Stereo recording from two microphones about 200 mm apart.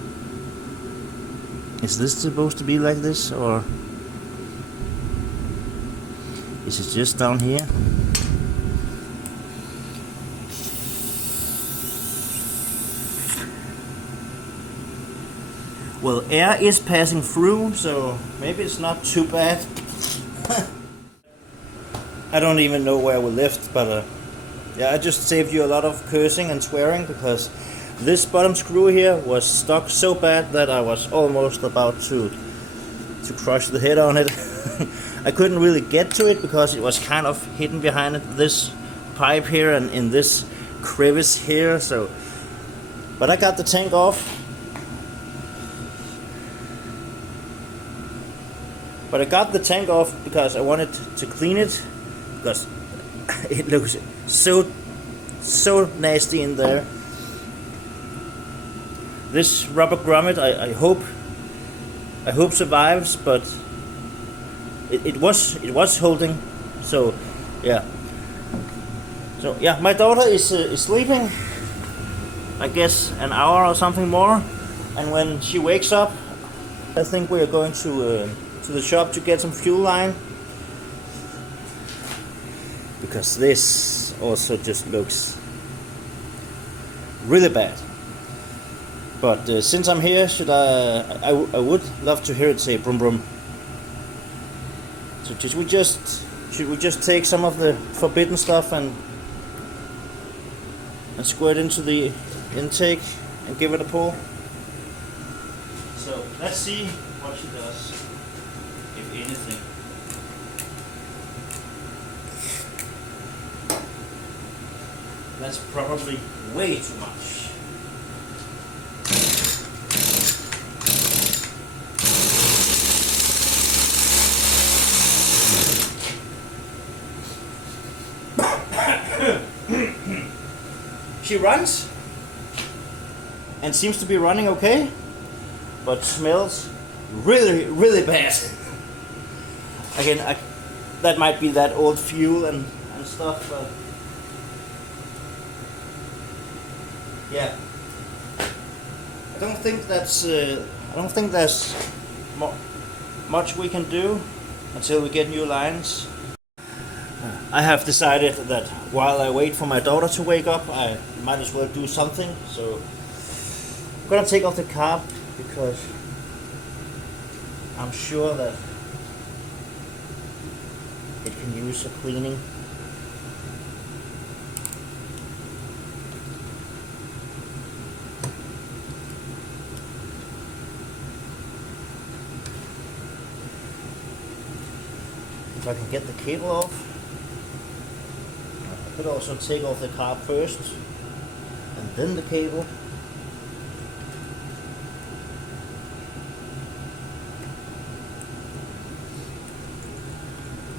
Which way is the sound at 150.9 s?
20° left (ahead or behind).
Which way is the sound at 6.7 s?
15° right (ahead or behind).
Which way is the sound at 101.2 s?
25° right (ahead or behind).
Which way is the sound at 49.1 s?
10° right (ahead or behind).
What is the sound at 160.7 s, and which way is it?
Speech, 35° left (ahead or behind).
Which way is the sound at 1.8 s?
15° right (ahead or behind).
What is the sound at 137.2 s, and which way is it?
A man's voice, 35° left (ahead or behind).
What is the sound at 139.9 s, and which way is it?
A man's voice, 10° left (ahead or behind).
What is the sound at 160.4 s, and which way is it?
Speech, 10° left (ahead or behind).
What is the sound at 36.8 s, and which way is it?
A man's voice, centre (ahead or behind).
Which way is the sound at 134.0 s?
35° left (ahead or behind).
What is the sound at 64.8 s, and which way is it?
Speech, 10° right (ahead or behind).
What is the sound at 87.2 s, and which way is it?
Speech, 15° right (ahead or behind).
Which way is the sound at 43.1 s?
20° right (ahead or behind).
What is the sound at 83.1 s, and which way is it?
Speech, 15° right (ahead or behind).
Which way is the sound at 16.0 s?
10° right (ahead or behind).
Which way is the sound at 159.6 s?
15° right (ahead or behind).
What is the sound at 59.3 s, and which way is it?
Speech, 10° right (ahead or behind).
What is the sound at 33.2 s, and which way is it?
Speech, 15° right (ahead or behind).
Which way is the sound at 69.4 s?
10° right (ahead or behind).